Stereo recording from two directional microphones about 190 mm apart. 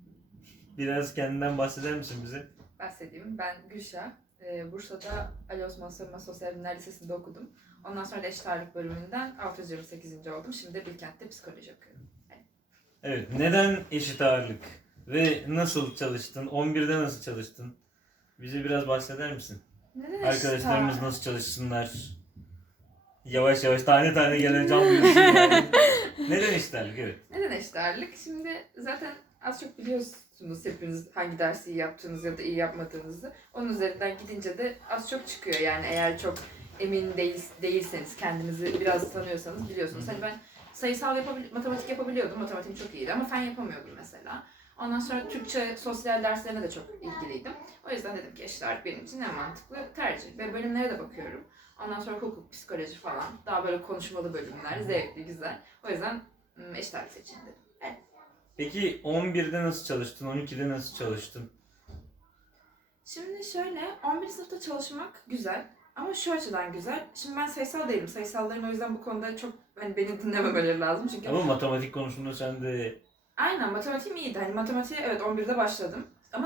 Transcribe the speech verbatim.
Biraz kendinden bahseder misin bize? Bahsedeyim. Ben Gülşah. Ee, Bursa'da Ali Osman Sönmez Sosyal Bilimler Lisesi'nde okudum. Ondan sonra da Eşit Ağırlık bölümünden altı yüz yirmi sekizinci oldum. Şimdi de Bilkent'te psikoloji okuyorum. Evet. Evet. Neden eşit ağırlık? Ve nasıl çalıştın? on birde nasıl çalıştın? Bize biraz bahseder misin? Neden arkadaşlarımız eşit nasıl çalışsınlar? Yavaş yavaş tane tane gelen can büyüsün yani. Neden eşit ağırlık? Evet. Neden eşit ağırlık? Şimdi zaten az çok biliyorsunuz hepiniz hangi dersi iyi yaptığınızı ya da iyi yapmadığınızı. Onun üzerinden gidince de az çok çıkıyor yani eğer çok emin değil, değilseniz, kendinizi biraz tanıyorsanız biliyorsunuz. Hani ben sayısal yapabil- matematik yapabiliyordum, matematiğim çok iyiydi ama fen yapamıyordum mesela. Ondan sonra Türkçe, sosyal derslerine de çok ilgiliydim. O yüzden dedim ki eşit ağırlık benim için en mantıklı tercih ve bölümlere de bakıyorum. Ondan sonra hukuk, psikoloji falan, daha böyle konuşmalı bölümler, zevkli, güzel. O yüzden eşit ağırlık seçeyim dedim. Evet. Peki on birde nasıl çalıştın, on ikide nasıl çalıştın? Şimdi şöyle, on birinci sınıfta çalışmak güzel ama şu açıdan güzel. Şimdi ben sayısal değilim, sayısalların o yüzden bu konuda çok hani beni dinlememeleri lazım çünkü. Ama matematik konusunda sen de... Aynen, matematiğim iyiydi. Hani matematiğe evet on birde başladım.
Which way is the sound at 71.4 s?
10° left (ahead or behind).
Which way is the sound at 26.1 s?
30° left (ahead or behind).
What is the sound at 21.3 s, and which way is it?
Speech, 15° left (ahead or behind).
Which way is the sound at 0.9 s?
10° left (ahead or behind).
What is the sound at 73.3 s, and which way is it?
A woman's voice, 10° right (ahead or behind).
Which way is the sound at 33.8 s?
15° right (ahead or behind).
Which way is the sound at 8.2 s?
15° right (ahead or behind).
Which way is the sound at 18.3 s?
10° left (ahead or behind).